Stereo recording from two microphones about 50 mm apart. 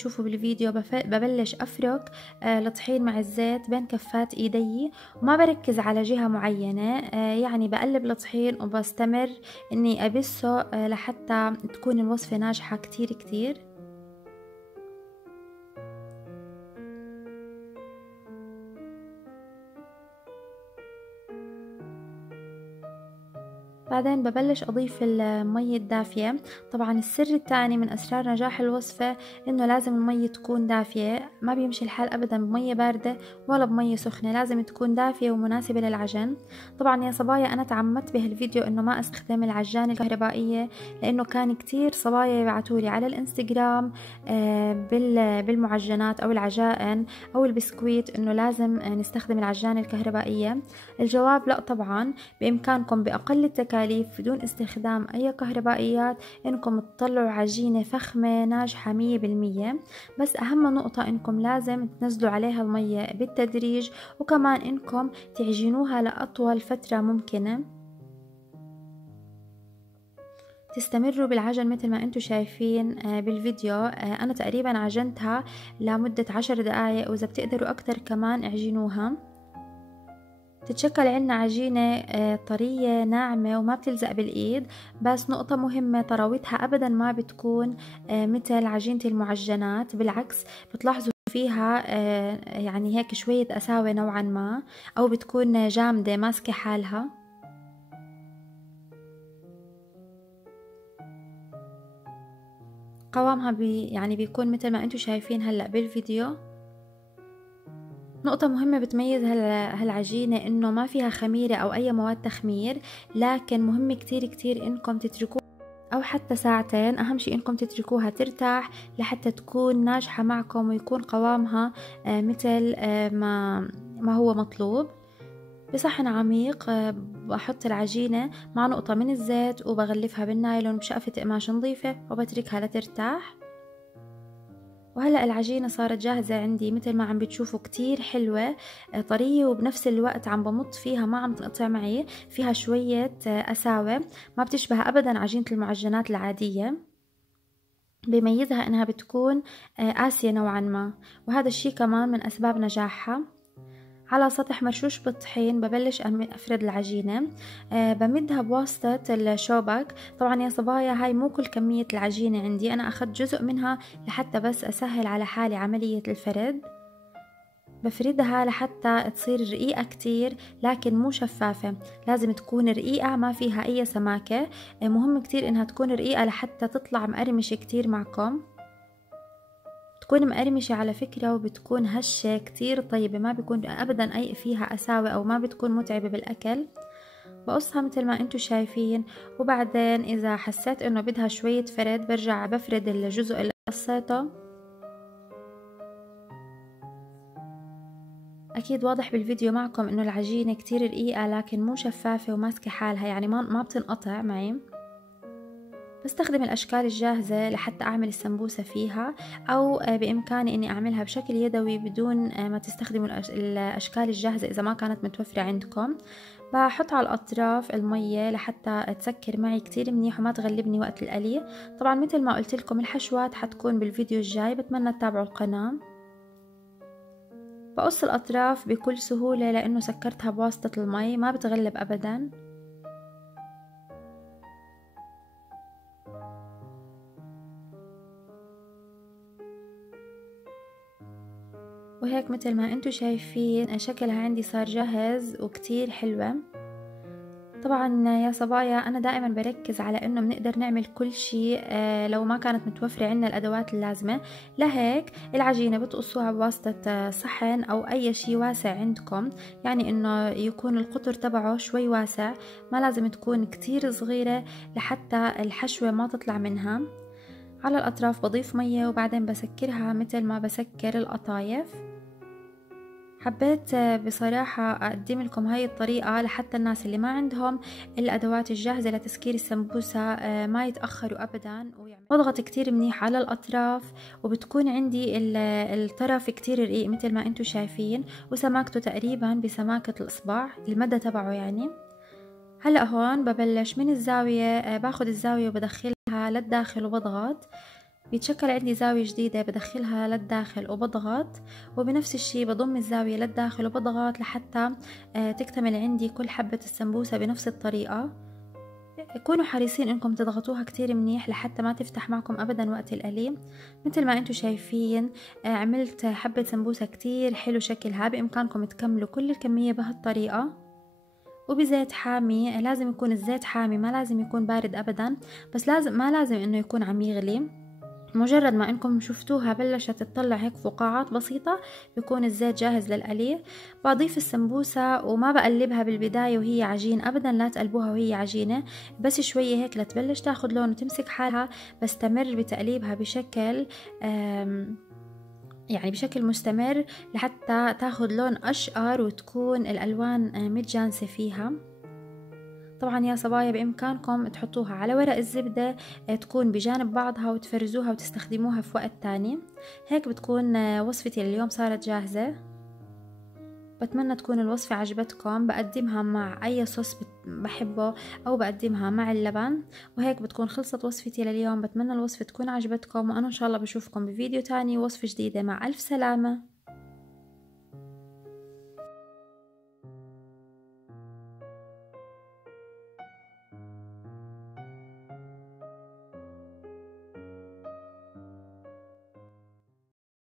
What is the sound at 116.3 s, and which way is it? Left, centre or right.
A woman's voice, left.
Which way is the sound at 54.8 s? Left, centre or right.
Centre.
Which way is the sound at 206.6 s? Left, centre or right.
Centre.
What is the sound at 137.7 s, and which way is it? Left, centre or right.
A woman's voice, centre.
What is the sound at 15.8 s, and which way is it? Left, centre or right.
Keyboard, centre.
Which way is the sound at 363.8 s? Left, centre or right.
Centre.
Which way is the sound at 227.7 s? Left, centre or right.
Centre.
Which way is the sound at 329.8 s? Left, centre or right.
Left.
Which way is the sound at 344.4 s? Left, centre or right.
Centre.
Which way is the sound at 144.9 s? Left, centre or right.
Centre.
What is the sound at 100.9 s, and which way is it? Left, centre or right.
Music, centre.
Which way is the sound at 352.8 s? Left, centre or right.
Centre.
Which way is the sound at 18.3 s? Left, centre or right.
Centre.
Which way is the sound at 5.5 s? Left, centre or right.
Left.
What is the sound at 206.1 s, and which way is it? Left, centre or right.
Speech, centre.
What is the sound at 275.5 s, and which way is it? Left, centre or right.
Speech, centre.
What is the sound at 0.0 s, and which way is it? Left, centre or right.
Speech, centre.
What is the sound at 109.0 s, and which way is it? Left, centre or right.
Speech, left.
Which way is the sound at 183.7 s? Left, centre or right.
Left.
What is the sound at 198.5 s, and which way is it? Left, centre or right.
Speech, centre.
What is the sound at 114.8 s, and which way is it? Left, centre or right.
A woman's voice, left.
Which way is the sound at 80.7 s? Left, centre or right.
Centre.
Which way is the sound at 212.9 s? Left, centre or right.
Left.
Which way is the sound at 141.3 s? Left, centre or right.
Centre.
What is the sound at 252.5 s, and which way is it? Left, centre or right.
A woman's voice, left.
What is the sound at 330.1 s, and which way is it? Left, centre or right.
A woman's voice, centre.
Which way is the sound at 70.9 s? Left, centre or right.
Centre.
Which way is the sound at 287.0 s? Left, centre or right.
Centre.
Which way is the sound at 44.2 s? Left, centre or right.
Left.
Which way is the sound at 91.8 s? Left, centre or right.
Centre.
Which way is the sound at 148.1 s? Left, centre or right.
Centre.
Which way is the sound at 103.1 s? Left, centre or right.
Centre.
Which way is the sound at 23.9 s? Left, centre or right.
Centre.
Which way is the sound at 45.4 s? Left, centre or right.
Centre.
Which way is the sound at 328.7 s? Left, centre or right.
Left.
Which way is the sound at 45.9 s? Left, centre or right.
Left.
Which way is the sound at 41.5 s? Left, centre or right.
Left.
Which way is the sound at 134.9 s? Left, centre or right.
Centre.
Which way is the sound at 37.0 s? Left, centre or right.
Left.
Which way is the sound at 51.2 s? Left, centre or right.
Centre.